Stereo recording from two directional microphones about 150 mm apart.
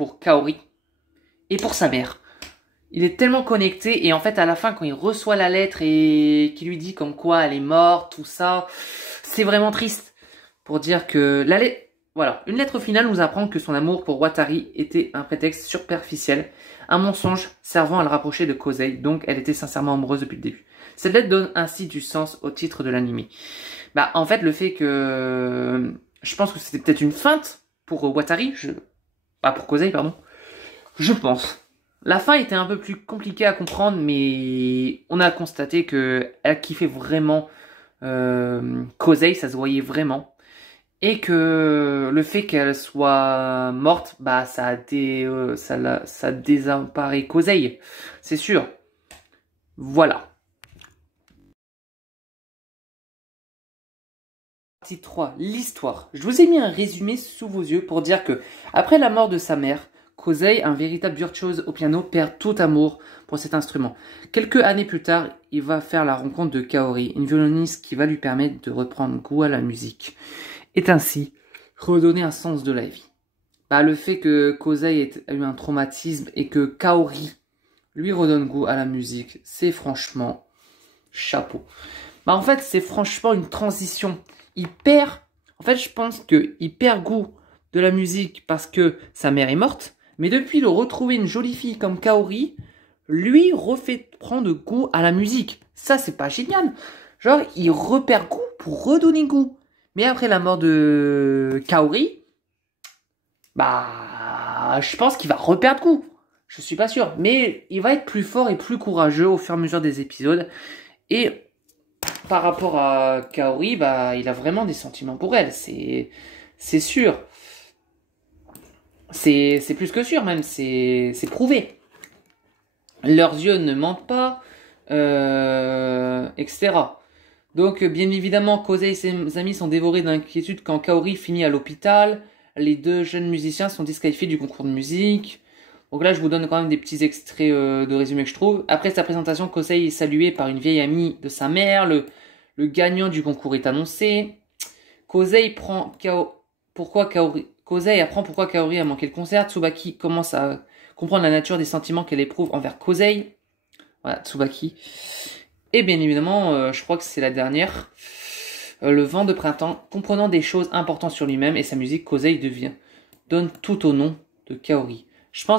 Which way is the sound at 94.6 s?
45° right (ahead or behind).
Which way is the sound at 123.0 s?
40° right (ahead or behind).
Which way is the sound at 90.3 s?
30° right (ahead or behind).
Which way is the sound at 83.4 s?
25° right (ahead or behind).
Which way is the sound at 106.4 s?
30° right (ahead or behind).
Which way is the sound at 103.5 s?
25° right (ahead or behind).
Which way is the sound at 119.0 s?
35° right (ahead or behind).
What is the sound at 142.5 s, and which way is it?
Speech, 45° right (ahead or behind).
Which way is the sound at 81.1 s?
40° right (ahead or behind).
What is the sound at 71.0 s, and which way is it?
Speech, 15° right (ahead or behind).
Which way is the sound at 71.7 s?
30° right (ahead or behind).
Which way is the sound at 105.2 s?
Centre (ahead or behind).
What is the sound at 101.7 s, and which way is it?
Speech, 25° right (ahead or behind).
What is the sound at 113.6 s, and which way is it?
Speech, 45° right (ahead or behind).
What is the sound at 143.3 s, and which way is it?
Speech, 30° right (ahead or behind).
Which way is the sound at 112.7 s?
65° right (ahead or behind).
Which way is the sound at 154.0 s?
30° right (ahead or behind).